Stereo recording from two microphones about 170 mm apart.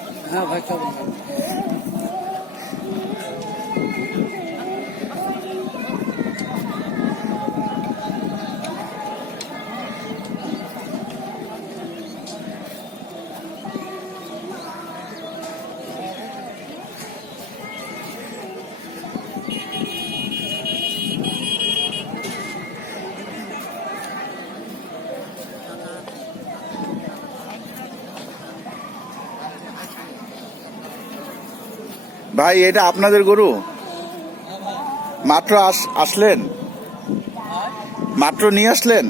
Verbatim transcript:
হ্যাঁ ভাই সব ভাই এটা আপনাদের গরু? মাত্র আসলেন? মাত্র নিয়ে আসলেন?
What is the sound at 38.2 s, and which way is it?
A man's voice, 15° right (ahead or behind).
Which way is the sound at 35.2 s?
20° right (ahead or behind).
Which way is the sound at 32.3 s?
10° right (ahead or behind).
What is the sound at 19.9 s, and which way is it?
Vehicle, 65° right (ahead or behind).